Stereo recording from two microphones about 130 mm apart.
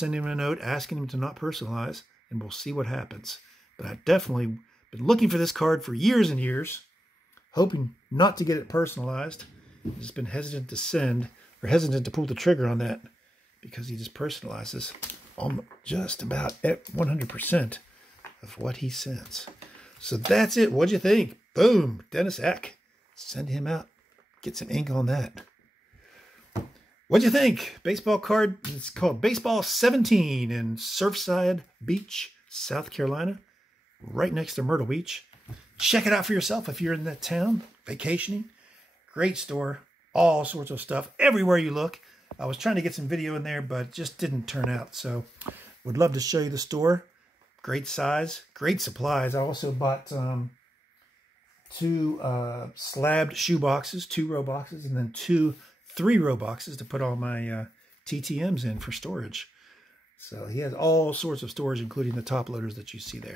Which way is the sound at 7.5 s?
35° left (ahead or behind).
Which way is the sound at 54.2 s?
20° left (ahead or behind).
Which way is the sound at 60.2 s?
20° left (ahead or behind).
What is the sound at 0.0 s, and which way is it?
Speech, 5° right (ahead or behind).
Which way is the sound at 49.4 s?
30° left (ahead or behind).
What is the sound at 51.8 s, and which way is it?
Speech, 30° left (ahead or behind).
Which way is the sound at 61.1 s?
5° left (ahead or behind).